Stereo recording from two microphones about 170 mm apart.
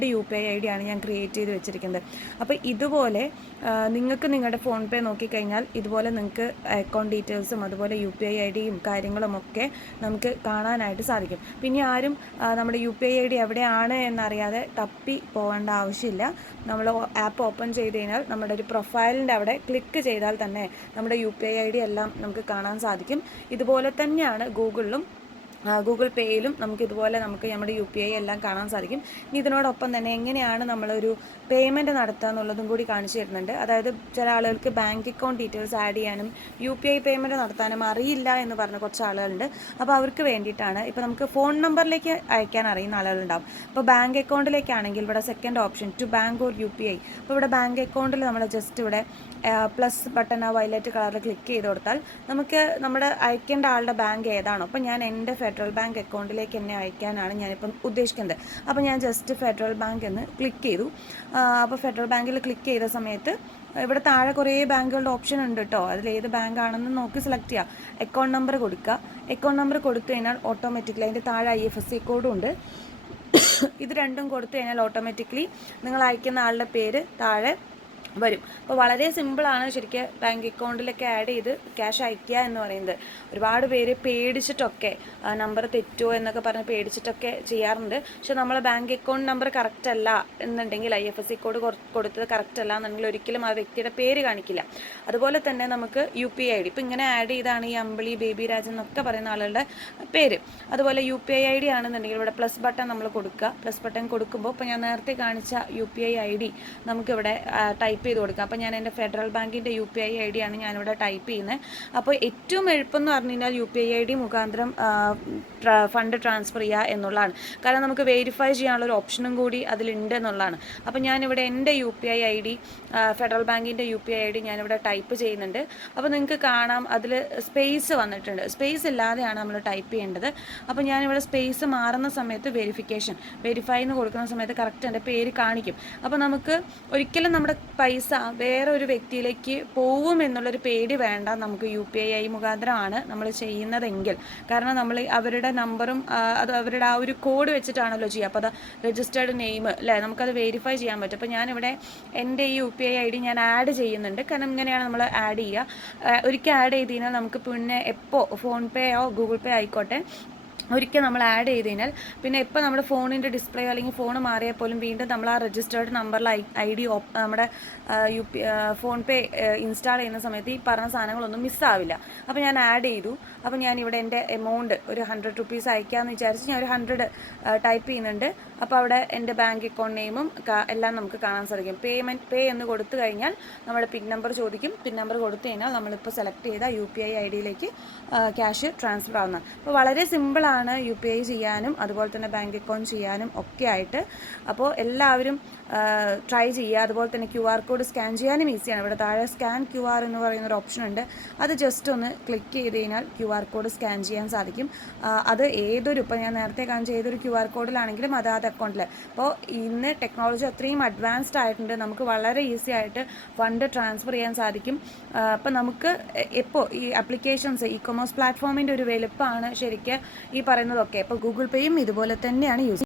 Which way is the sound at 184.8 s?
25° left (ahead or behind).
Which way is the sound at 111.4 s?
5° left (ahead or behind).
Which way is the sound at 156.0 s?
5° left (ahead or behind).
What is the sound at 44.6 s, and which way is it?
A woman's voice, 15° left (ahead or behind).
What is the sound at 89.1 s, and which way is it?
A woman's voice, 10° left (ahead or behind).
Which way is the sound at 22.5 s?
15° left (ahead or behind).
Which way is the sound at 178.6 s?
15° left (ahead or behind).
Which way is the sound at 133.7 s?
5° left (ahead or behind).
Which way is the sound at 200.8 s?
15° left (ahead or behind).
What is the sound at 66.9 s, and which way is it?
A woman's voice, 10° left (ahead or behind).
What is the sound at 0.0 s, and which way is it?
A woman's voice, 10° left (ahead or behind).